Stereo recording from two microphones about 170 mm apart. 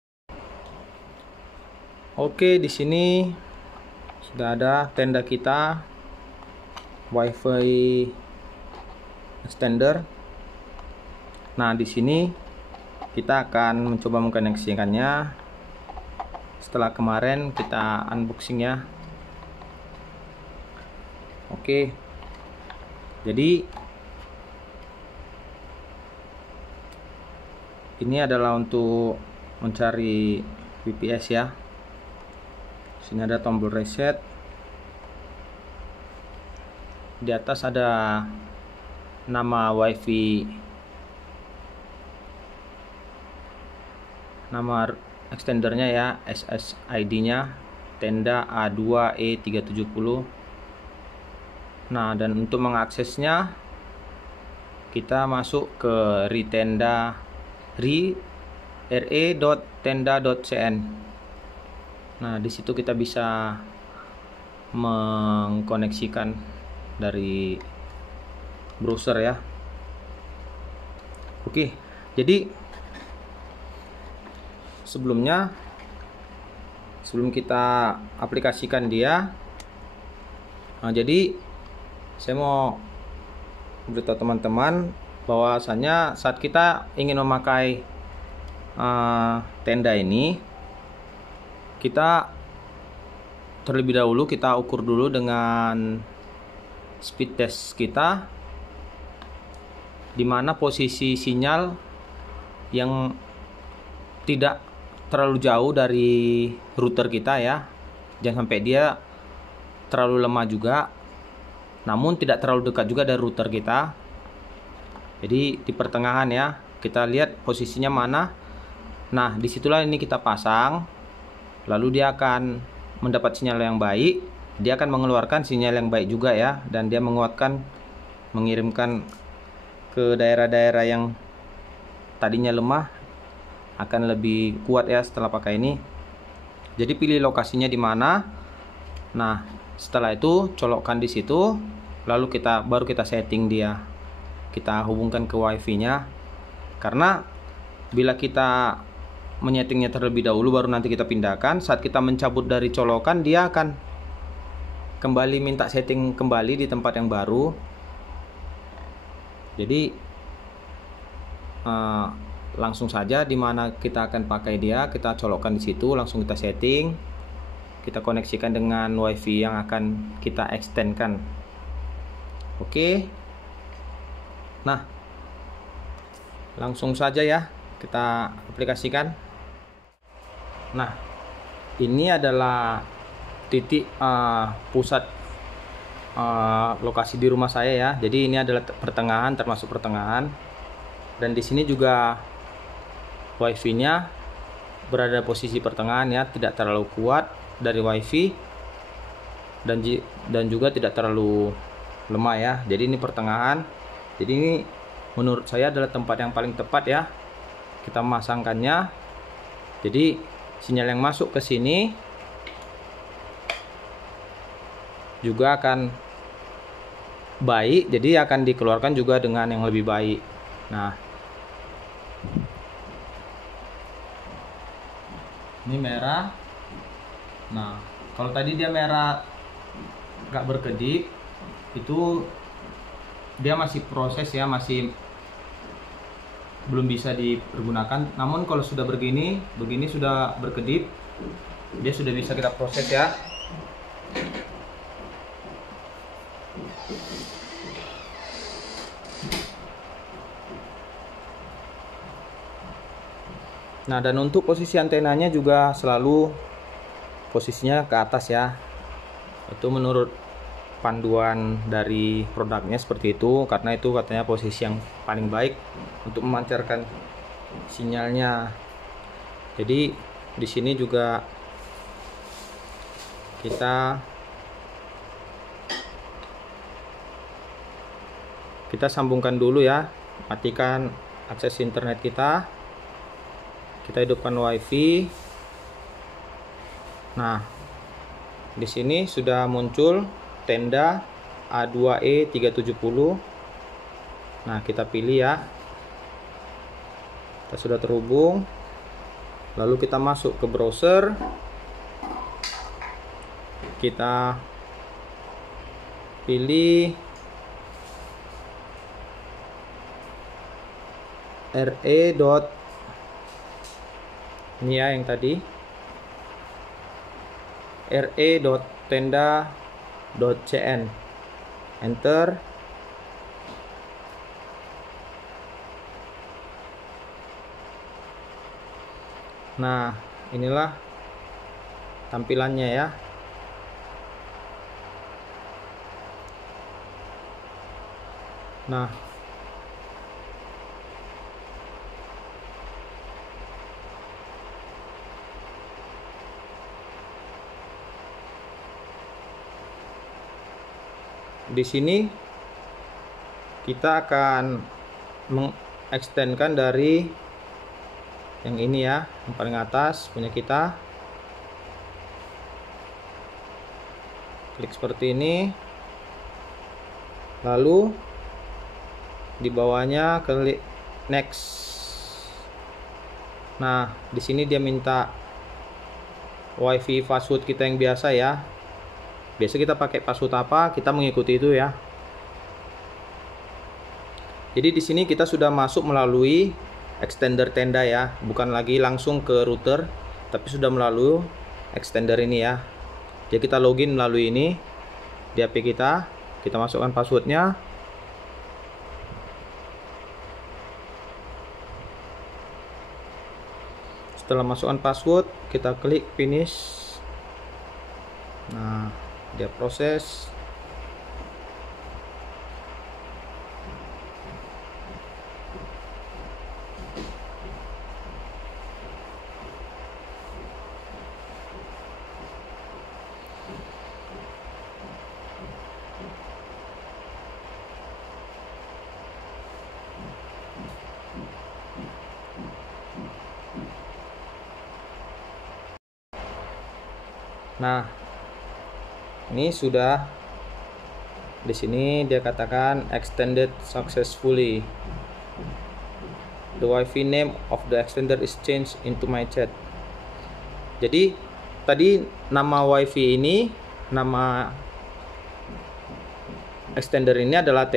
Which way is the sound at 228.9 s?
10° left (ahead or behind).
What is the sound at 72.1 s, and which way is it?
Speech, centre (ahead or behind).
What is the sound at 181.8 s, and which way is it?
Speech, 15° left (ahead or behind).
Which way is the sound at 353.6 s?
5° right (ahead or behind).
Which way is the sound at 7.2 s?
20° right (ahead or behind).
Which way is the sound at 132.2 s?
10° right (ahead or behind).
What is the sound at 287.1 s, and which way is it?
Speech, 5° right (ahead or behind).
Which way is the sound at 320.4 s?
10° right (ahead or behind).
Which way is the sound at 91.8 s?
5° left (ahead or behind).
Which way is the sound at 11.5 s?
10° right (ahead or behind).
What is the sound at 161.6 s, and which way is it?
Speech, 30° left (ahead or behind).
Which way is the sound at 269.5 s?
Centre (ahead or behind).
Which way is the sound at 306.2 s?
10° right (ahead or behind).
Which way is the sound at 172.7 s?
25° left (ahead or behind).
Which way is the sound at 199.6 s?
5° left (ahead or behind).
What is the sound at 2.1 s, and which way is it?
Speech, centre (ahead or behind).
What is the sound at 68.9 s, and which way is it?
Speech, 10° right (ahead or behind).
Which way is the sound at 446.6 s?
5° left (ahead or behind).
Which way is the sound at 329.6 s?
5° right (ahead or behind).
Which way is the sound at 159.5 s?
25° left (ahead or behind).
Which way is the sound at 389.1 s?
Centre (ahead or behind).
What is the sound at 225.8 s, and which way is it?
Speech, 10° left (ahead or behind).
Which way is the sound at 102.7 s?
Centre (ahead or behind).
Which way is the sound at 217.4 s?
Centre (ahead or behind).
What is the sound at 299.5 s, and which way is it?
Speech, 20° right (ahead or behind).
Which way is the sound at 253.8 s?
5° left (ahead or behind).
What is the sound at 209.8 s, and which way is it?
Speech, 5° left (ahead or behind).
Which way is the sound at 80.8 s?
Centre (ahead or behind).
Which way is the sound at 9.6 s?
20° right (ahead or behind).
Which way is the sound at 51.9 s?
5° right (ahead or behind).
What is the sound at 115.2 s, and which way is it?
Speech, 5° right (ahead or behind).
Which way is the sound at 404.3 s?
10° right (ahead or behind).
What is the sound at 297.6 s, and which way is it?
Speech, 20° right (ahead or behind).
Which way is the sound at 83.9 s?
15° right (ahead or behind).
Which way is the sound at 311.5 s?
20° right (ahead or behind).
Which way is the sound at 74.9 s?
15° left (ahead or behind).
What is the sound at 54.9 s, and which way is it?
Speech, 5° right (ahead or behind).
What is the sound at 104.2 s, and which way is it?
Speech, centre (ahead or behind).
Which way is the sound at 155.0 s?
20° left (ahead or behind).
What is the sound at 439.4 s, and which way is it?
Speech, 5° left (ahead or behind).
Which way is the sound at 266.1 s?
10° left (ahead or behind).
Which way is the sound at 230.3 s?
10° left (ahead or behind).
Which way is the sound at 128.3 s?
Centre (ahead or behind).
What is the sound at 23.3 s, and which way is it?
Speech, 10° right (ahead or behind).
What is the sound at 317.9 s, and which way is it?
Speech, 10° right (ahead or behind).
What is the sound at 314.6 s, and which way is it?
Speech, 10° right (ahead or behind).